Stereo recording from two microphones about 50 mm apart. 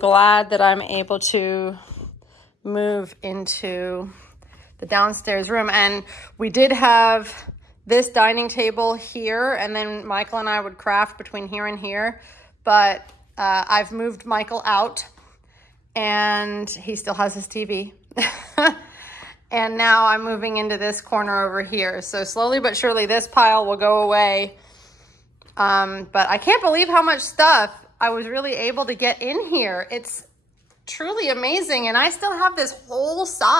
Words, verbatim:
glad that I'm able to move into the downstairs room. And we did have this dining table here, and then Michael and I would craft between here and here, but uh, I've moved Michael out and he still has his T V. And now I'm moving into this corner over here. So slowly but surely this pile will go away. Um, but I can't believe how much stuff I was really able to get in here. It's truly amazing. And I still have this whole side.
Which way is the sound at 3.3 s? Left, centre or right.
Left.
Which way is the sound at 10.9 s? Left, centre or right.
Left.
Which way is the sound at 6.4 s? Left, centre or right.
Left.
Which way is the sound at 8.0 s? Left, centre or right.
Left.